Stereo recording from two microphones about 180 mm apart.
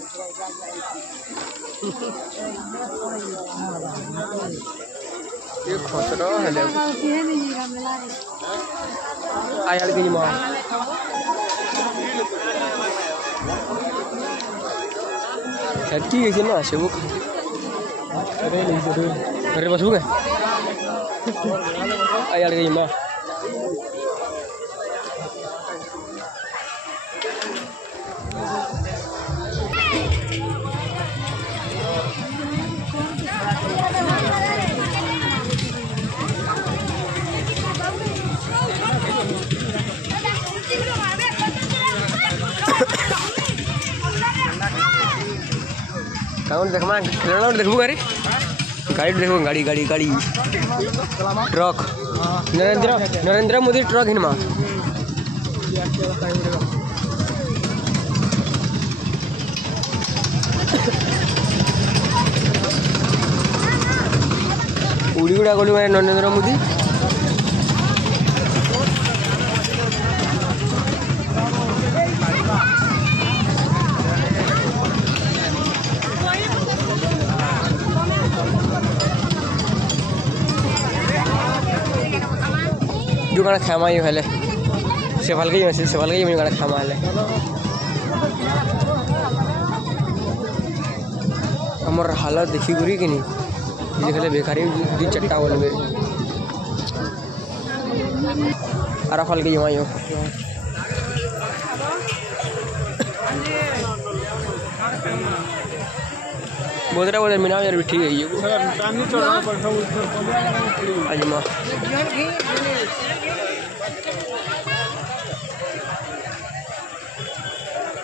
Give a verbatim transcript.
ये खसरो है ले आया लगी मां हैप्पी है ना शेव अरे नहीं जरूर अरे बस हो गए आया लगी मां कौन देखमा खेलना देखबो गाड़ी गाड़ी देखो गाड़ी गाड़ी गाड़ी ट्रक नरेंद्र नरेंद्र मोदी ट्रक हिनमा उड़ी गुड़ा गलु नरेंद्र मोदी जो गाना खामा ही है सेवाल गई मैं सेवाल गई मैं गाना खामा है हमर हालत देखी गुरी कि नहीं देखले बेकारी दी चट्टा वाले मेरे आरा फल गई मैं यो बोधरा बोधर मीना यार भी ठीक है ये आज माँ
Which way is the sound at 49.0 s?
10° right (ahead or behind).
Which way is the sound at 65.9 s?
15° right (ahead or behind).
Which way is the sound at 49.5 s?
10° left (ahead or behind).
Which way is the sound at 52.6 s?
40° right (ahead or behind).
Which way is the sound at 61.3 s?
45° right (ahead or behind).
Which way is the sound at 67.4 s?
30° right (ahead or behind).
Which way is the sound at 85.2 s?
10° right (ahead or behind).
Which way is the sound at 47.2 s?
25° right (ahead or behind).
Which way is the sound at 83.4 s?
5° left (ahead or behind).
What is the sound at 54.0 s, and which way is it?
Speech, 20° right (ahead or behind).